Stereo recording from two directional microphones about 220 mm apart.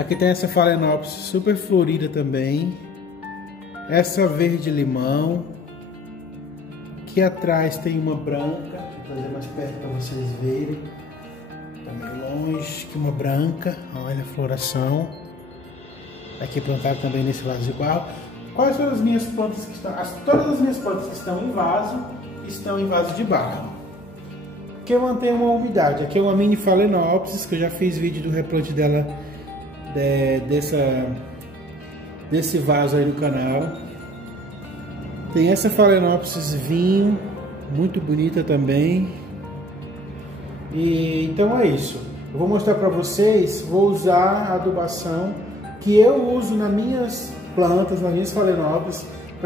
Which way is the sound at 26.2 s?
35° right (ahead or behind).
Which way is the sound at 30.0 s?
45° right (ahead or behind).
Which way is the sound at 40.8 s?
25° right (ahead or behind).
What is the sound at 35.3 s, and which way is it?
Speech, 50° right (ahead or behind).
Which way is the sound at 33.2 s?
45° right (ahead or behind).